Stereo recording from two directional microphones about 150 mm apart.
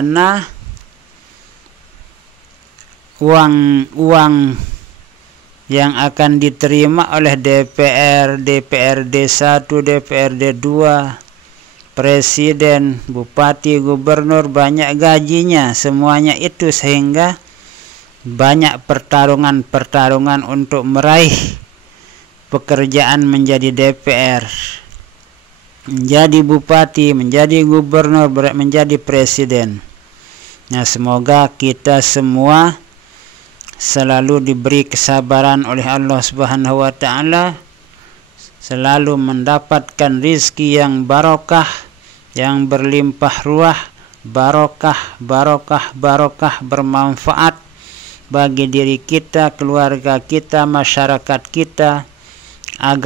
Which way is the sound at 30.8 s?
30° right (ahead or behind).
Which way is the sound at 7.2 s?
60° right (ahead or behind).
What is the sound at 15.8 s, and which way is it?
Speech, 30° right (ahead or behind).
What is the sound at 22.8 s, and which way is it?
Speech, 60° right (ahead or behind).